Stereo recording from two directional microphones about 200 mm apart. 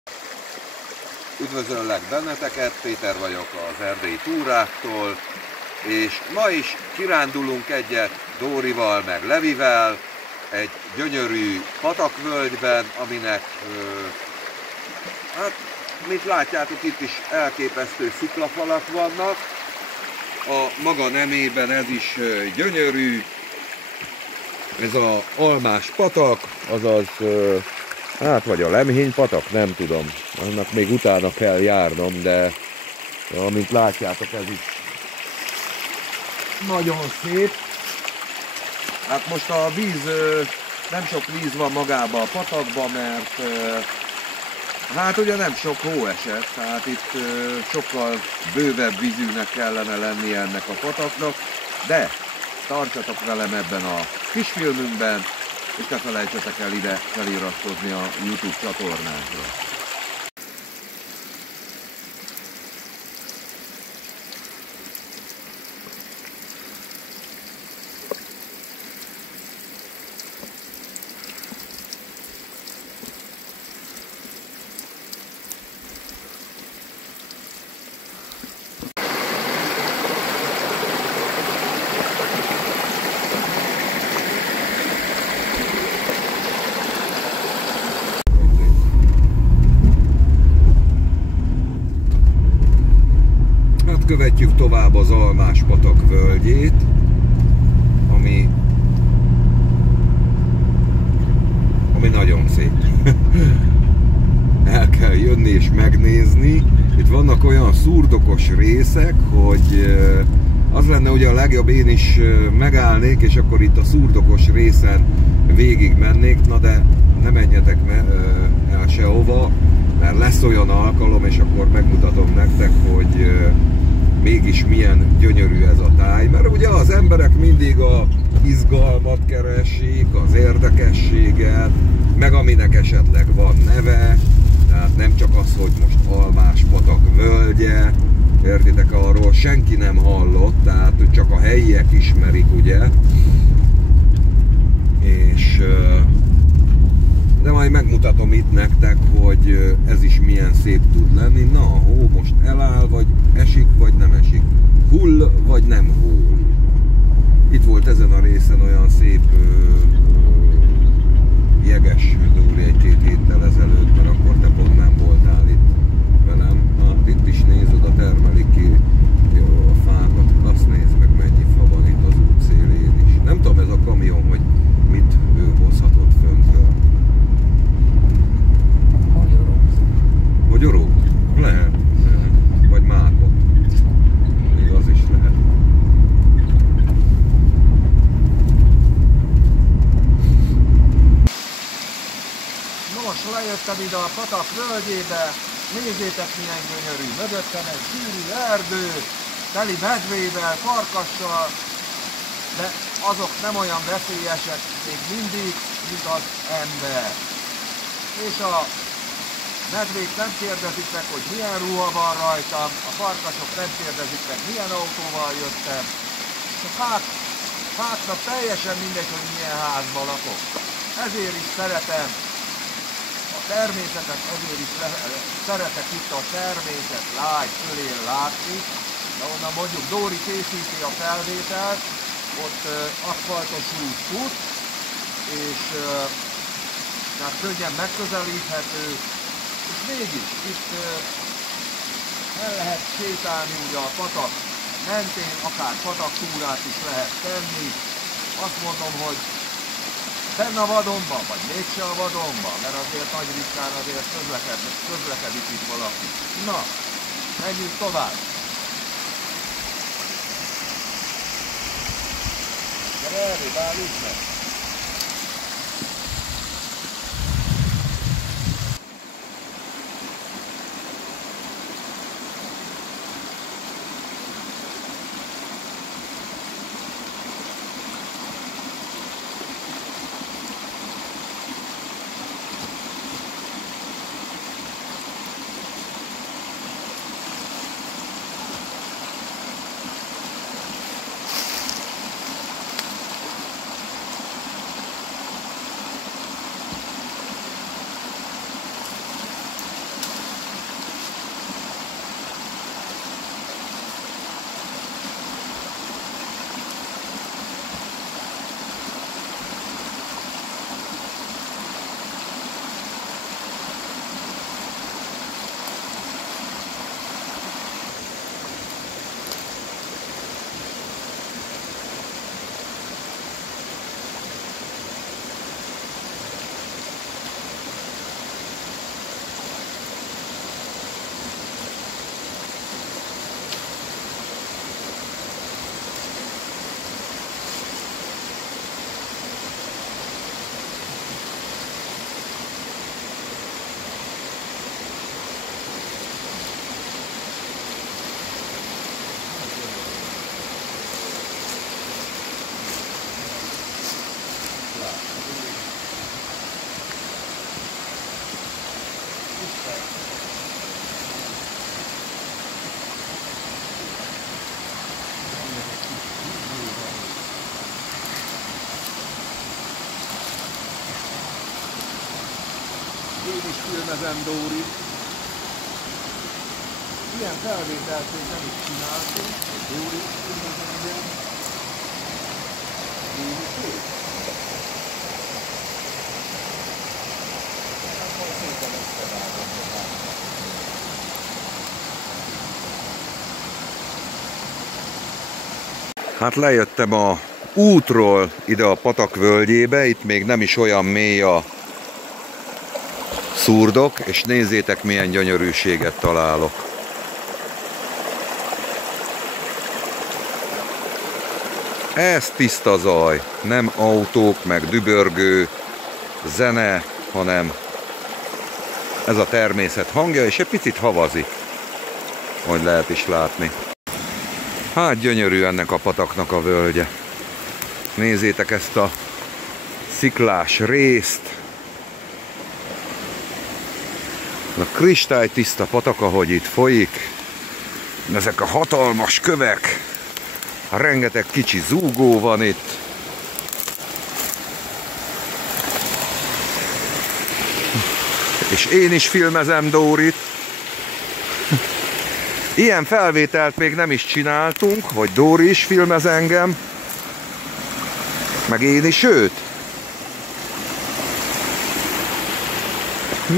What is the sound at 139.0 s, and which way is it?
Vehicle, 55° right (ahead or behind).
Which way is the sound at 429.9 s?
10° right (ahead or behind).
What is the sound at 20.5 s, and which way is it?
Speech, 45° right (ahead or behind).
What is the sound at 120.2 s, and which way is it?
Speech, 45° right (ahead or behind).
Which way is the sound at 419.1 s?
Centre (ahead or behind).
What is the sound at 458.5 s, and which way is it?
Speech, 10° right (ahead or behind).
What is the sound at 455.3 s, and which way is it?
Speech, 15° right (ahead or behind).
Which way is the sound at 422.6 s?
Centre (ahead or behind).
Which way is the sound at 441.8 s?
5° left (ahead or behind).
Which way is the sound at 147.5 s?
55° right (ahead or behind).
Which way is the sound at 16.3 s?
Centre (ahead or behind).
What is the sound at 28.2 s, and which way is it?
Speech, 15° left (ahead or behind).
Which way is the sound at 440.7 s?
5° right (ahead or behind).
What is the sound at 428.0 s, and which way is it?
Speech, centre (ahead or behind).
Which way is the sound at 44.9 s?
5° left (ahead or behind).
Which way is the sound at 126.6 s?
55° right (ahead or behind).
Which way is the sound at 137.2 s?
50° right (ahead or behind).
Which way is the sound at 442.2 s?
10° right (ahead or behind).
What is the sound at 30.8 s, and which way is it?
Speech, 25° left (ahead or behind).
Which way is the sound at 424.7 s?
Centre (ahead or behind).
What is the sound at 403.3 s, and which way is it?
Speech, centre (ahead or behind).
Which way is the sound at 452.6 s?
10° right (ahead or behind).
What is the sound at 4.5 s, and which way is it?
Speech, centre (ahead or behind).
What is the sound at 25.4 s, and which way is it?
Speech, 55° right (ahead or behind).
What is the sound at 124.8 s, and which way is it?
Speech, 50° right (ahead or behind).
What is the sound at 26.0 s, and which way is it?
Speech, 30° right (ahead or behind).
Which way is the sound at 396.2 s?
10° right (ahead or behind).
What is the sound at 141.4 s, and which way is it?
Speech, 50° right (ahead or behind).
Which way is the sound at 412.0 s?
Centre (ahead or behind).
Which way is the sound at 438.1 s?
10° right (ahead or behind).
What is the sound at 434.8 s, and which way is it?
Speech, centre (ahead or behind).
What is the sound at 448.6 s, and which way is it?
Speech, centre (ahead or behind).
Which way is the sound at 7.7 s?
5° right (ahead or behind).